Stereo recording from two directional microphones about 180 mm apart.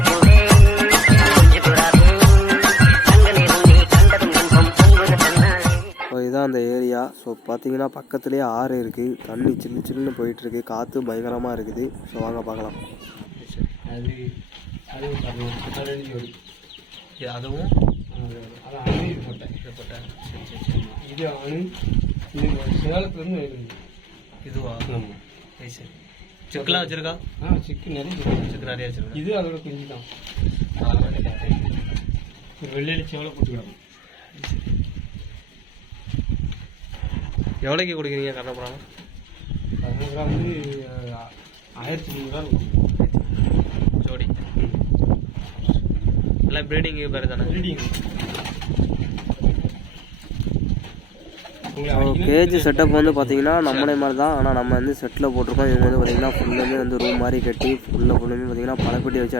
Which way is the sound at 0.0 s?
Centre (ahead or behind).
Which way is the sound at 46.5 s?
15° right (ahead or behind).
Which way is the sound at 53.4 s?
15° left (ahead or behind).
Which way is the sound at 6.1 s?
20° left (ahead or behind).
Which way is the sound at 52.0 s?
30° left (ahead or behind).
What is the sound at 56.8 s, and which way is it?
Speech, 20° left (ahead or behind).